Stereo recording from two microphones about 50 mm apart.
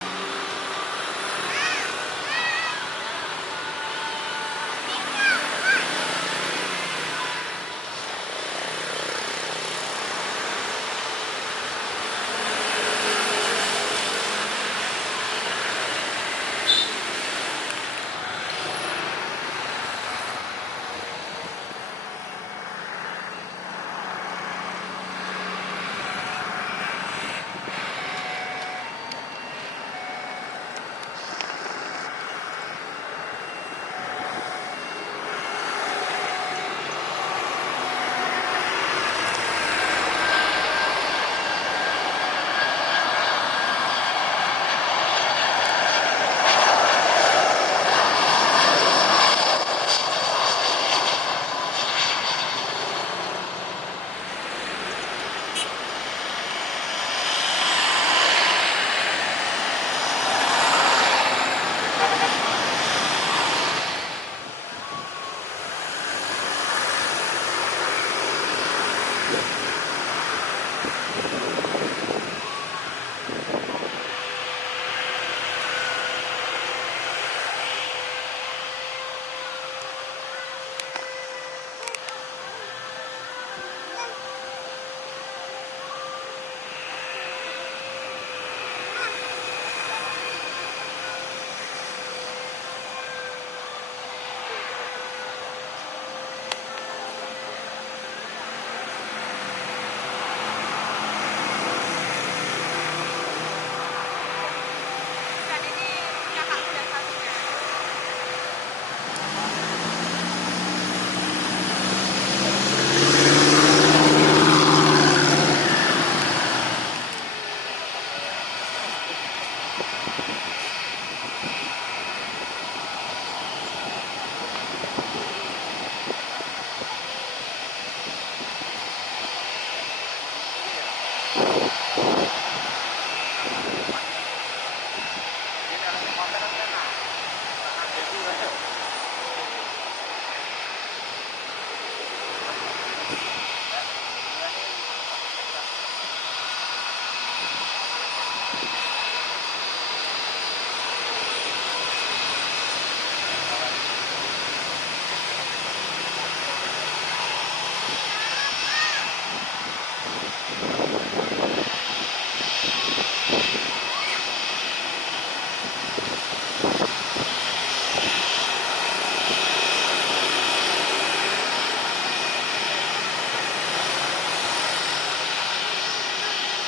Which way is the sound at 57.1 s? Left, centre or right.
Centre.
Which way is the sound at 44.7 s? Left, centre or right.
Left.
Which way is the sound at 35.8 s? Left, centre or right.
Left.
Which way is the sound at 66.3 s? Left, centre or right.
Left.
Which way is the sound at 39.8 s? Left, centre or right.
Centre.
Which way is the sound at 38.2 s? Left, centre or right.
Left.